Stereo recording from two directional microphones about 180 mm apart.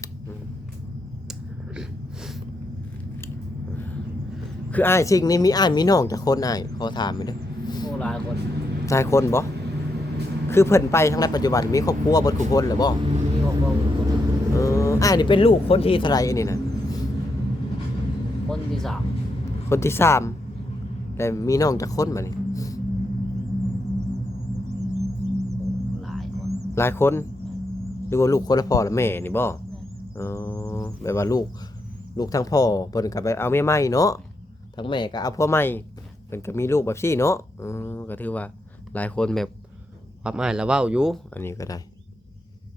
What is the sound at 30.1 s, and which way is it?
Music, 15° left (ahead or behind).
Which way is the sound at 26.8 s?
15° left (ahead or behind).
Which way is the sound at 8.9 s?
15° left (ahead or behind).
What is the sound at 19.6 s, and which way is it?
Speech, 15° left (ahead or behind).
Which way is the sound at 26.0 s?
Centre (ahead or behind).